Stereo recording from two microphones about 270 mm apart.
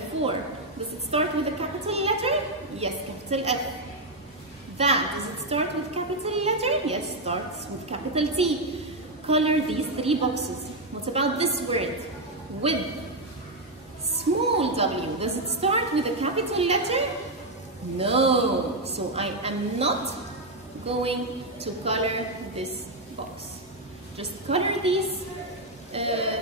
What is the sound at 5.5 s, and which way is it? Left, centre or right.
A woman's voice, right.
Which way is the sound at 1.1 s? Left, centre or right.
Right.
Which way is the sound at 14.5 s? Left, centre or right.
Right.